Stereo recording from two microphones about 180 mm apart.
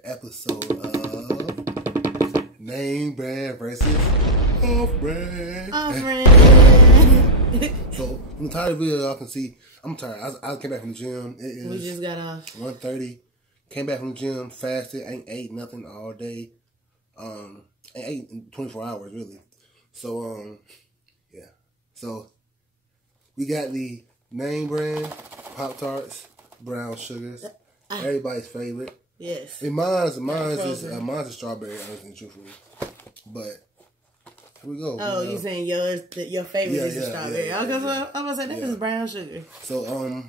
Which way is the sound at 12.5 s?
5° left (ahead or behind).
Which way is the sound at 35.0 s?
25° right (ahead or behind).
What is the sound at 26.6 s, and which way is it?
Dishes, 5° right (ahead or behind).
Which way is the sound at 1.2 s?
20° right (ahead or behind).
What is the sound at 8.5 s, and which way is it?
Speech, 5° left (ahead or behind).